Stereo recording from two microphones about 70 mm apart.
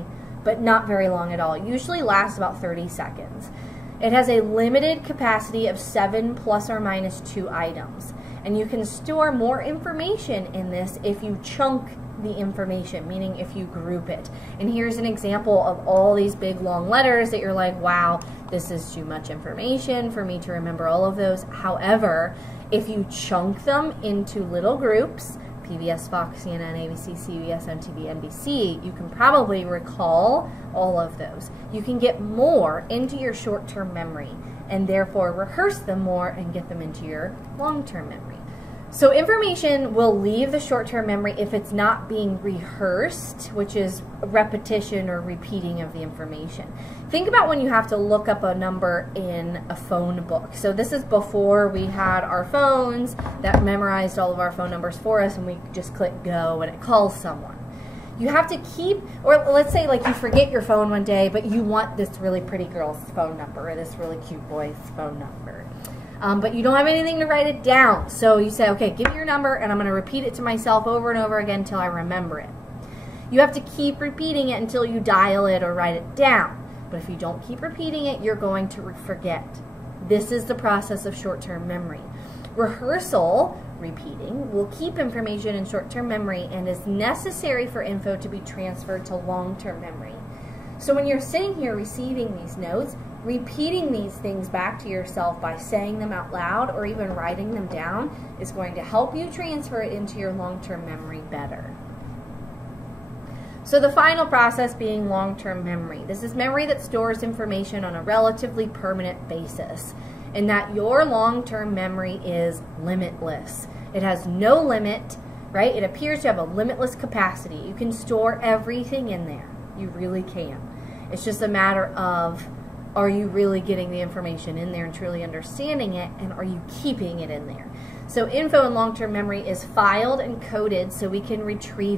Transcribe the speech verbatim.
but not very long at all. It usually lasts about thirty seconds. It has a limited capacity of seven plus or minus two items, and you can store more information in this if you chunk the information, meaning if you group it. And here's an example of all these big long letters that you're like, wow, this is too much information for me to remember all of those. However, if you chunk them into little groups, P B S, Fox, C N N, A B C, C B S, M T V, N B C, you can probably recall all of those. You can get more into your short-term memory and therefore rehearse them more and get them into your long-term memory. So information will leave the short-term memory if it's not being rehearsed, which is repetition or repeating of the information. Think about when you have to look up a number in a phone book. So this is before we had our phones that memorized all of our phone numbers for us, and we just click go and it calls someone. You have to keep, or let's say like you forget your phone one day, but you want this really pretty girl's phone number or this really cute boy's phone number. Um, but you don't have anything to write it down. So you say, okay, give me your number, and I'm going to repeat it to myself over and over again until I remember it. You have to keep repeating it until you dial it or write it down. But if you don't keep repeating it, you're going to forget. This is the process of short-term memory. Rehearsal, repeating, will keep information in short-term memory and is necessary for info to be transferred to long-term memory. So when you're sitting here receiving these notes, repeating these things back to yourself by saying them out loud or even writing them down is going to help you transfer it into your long-term memory better. So the final process being long-term memory. This is memory that stores information on a relatively permanent basis, and that your long-term memory is limitless. It has no limit, right? It appears to have a limitless capacity. You can store everything in there. You really can. It's just a matter of, are you really getting the information in there and truly understanding it, and are you keeping it in there? So info in long-term memory is filed and coded so we can retrieve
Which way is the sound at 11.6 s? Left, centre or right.
Centre.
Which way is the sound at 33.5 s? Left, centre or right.
Centre.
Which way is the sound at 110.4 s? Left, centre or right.
Centre.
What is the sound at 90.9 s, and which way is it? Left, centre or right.
A woman's voice, centre.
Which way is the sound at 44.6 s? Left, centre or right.
Centre.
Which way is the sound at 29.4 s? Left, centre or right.
Centre.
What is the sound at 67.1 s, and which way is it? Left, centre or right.
A woman's voice, centre.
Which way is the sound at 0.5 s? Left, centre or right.
Centre.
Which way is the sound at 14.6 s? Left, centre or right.
Centre.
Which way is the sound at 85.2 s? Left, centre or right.
Centre.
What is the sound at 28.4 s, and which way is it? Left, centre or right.
A woman's voice, right.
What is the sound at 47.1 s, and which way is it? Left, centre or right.
A woman's voice, centre.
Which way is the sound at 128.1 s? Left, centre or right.
Centre.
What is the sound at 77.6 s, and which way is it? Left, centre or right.
A woman's voice, centre.